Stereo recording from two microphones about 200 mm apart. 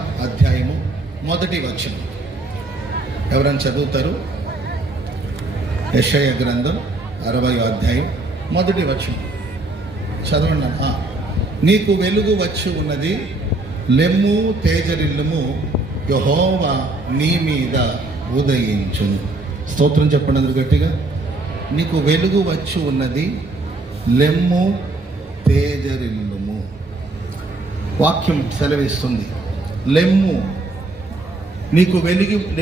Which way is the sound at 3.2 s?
55° right (ahead or behind).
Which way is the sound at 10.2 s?
55° right (ahead or behind).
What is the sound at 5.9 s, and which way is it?
A man's voice, 55° right (ahead or behind).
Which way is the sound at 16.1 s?
45° right (ahead or behind).